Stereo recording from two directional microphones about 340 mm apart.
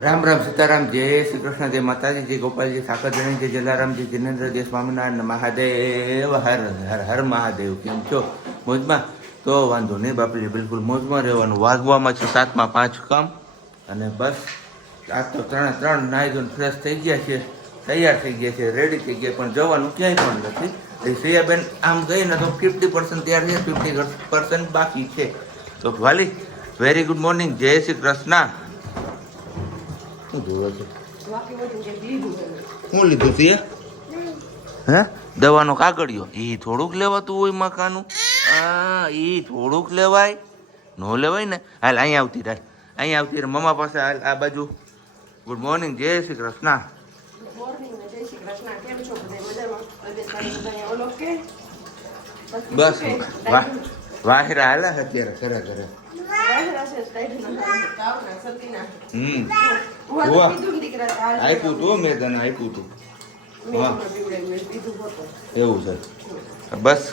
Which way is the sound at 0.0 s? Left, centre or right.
Centre.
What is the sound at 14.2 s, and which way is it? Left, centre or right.
A man's voice, centre.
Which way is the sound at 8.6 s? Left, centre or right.
Centre.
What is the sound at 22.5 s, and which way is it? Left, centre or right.
Speech, centre.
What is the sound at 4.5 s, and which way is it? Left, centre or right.
A man's voice, centre.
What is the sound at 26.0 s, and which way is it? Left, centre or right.
A man's voice, centre.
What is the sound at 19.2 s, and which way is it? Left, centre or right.
A man's voice, centre.